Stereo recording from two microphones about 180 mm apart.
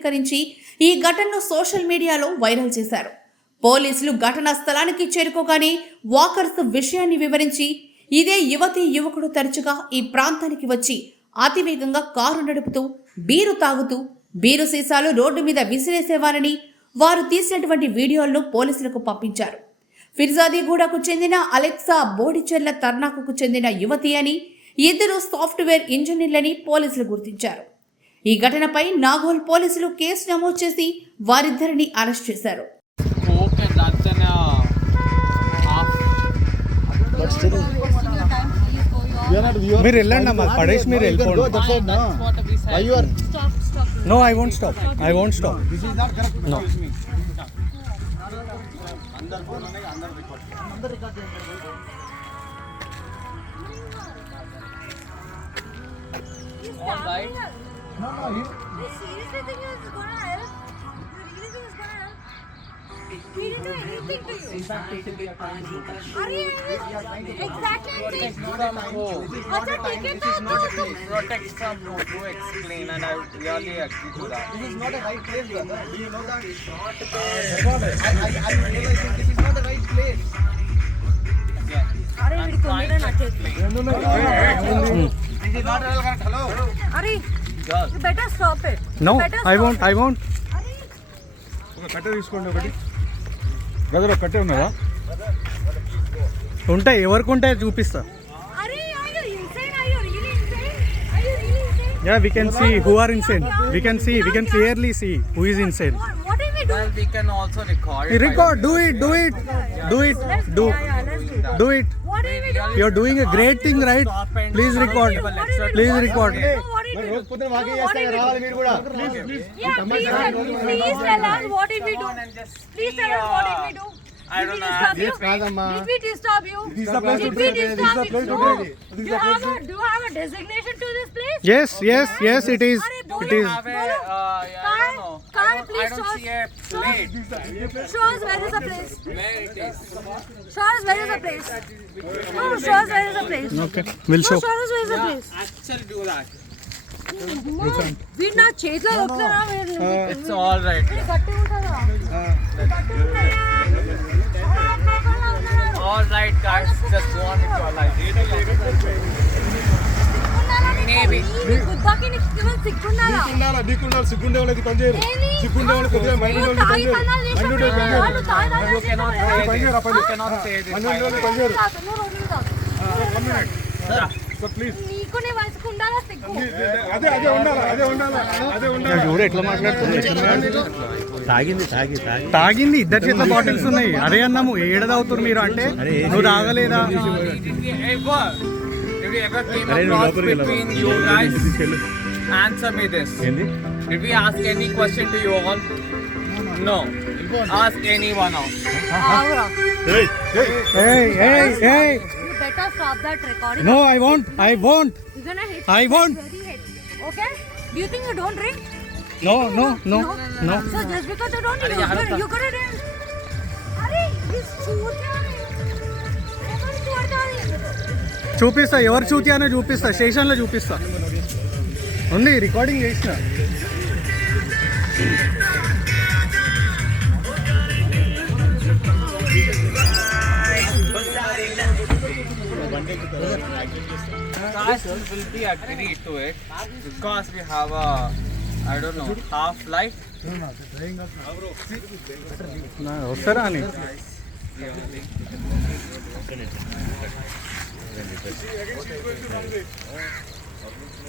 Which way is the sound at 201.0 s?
40° left (ahead or behind).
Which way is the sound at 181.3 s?
50° right (ahead or behind).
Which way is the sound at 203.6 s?
55° left (ahead or behind).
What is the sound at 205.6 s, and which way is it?
Speech, 50° left (ahead or behind).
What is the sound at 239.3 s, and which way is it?
Speech, 25° left (ahead or behind).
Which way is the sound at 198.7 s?
Centre (ahead or behind).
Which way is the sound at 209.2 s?
45° left (ahead or behind).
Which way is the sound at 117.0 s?
35° right (ahead or behind).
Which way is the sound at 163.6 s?
40° left (ahead or behind).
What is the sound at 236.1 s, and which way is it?
Speech, 40° left (ahead or behind).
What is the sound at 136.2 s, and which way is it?
Speech, 10° right (ahead or behind).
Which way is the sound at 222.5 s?
10° left (ahead or behind).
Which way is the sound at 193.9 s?
5° left (ahead or behind).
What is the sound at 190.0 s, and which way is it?
A man's voice, 60° right (ahead or behind).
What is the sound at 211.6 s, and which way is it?
Speech, 10° right (ahead or behind).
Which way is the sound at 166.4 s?
5° right (ahead or behind).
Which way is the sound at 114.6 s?
20° left (ahead or behind).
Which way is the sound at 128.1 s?
30° right (ahead or behind).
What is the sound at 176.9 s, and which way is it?
Speech, 45° left (ahead or behind).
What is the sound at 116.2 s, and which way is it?
Speech, 10° left (ahead or behind).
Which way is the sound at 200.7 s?
25° left (ahead or behind).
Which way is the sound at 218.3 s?
15° left (ahead or behind).